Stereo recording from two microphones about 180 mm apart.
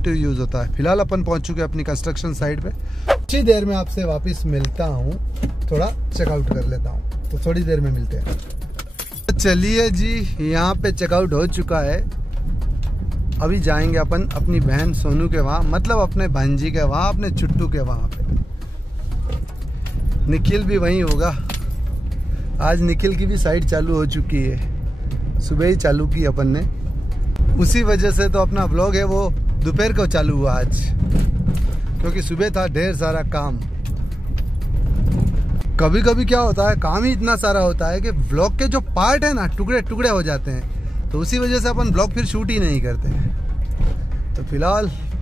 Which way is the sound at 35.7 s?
5° right (ahead or behind).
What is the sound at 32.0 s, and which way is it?
Speech, 5° right (ahead or behind).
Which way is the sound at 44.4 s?
10° right (ahead or behind).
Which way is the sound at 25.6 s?
20° right (ahead or behind).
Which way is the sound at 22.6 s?
10° right (ahead or behind).